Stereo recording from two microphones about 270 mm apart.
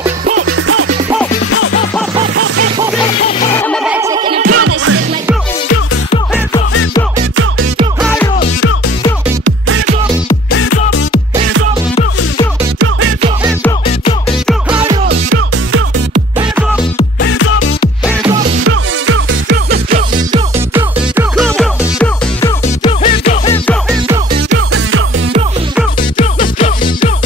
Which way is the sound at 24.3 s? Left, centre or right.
Right.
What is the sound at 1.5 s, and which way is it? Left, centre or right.
Music, left.